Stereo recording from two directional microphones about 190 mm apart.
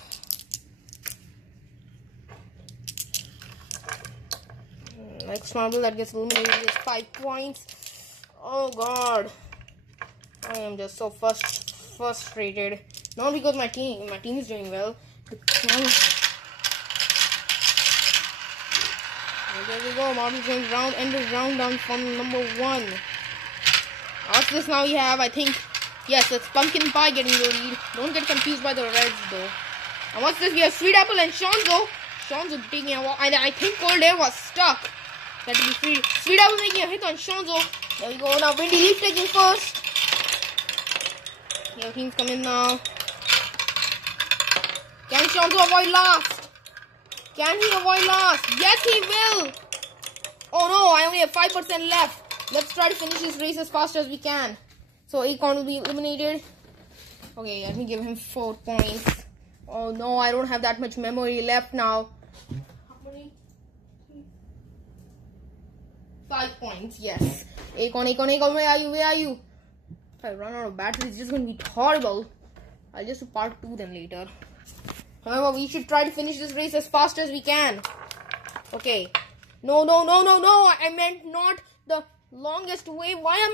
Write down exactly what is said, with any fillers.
Next marble that gets eliminated is five points. Oh god, I am just so frust frustrated. Not because my team, my team is doing well. There we go. Marble change round, ended round down from number one. After this, now we have, I think, yes, it's Pumpkin Pie getting the lead. Don't get confused by the reds though. And what's this? We have Sweet Apple and Shanzo. Shanzo taking a walk, and I think Cold Air was stuck. That will be free. Sweet Apple making a hit on Shanzo. There we go. Now Windy Leaf taking first. Your team's coming now. Can Shanzo avoid last? Can he avoid last? Yes, he will. Oh no, I only have five percent left. Let's try to finish this race as fast as we can. So Acorn will be eliminated. Okay, let me give him four points. Oh no, I don't have that much memory left now. How many? Five points, yes. Acorn, Acorn, Acorn, where are you? Where are you? If I run out of battery, it's just going to be horrible. I'll just do part two then later. However, we should try to finish this race as fast as we can. Okay. No, no, no, no, no. I meant not the longest wave. Why am I?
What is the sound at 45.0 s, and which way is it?
A woman's voice, centre (ahead or behind).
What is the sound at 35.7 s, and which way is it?
Speech, centre (ahead or behind).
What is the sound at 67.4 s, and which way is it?
Speech, 15° right (ahead or behind).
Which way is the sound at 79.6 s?
30° left (ahead or behind).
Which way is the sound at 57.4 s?
30° right (ahead or behind).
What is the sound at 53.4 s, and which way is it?
Speech, 20° right (ahead or behind).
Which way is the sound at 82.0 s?
25° left (ahead or behind).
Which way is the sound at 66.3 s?
40° left (ahead or behind).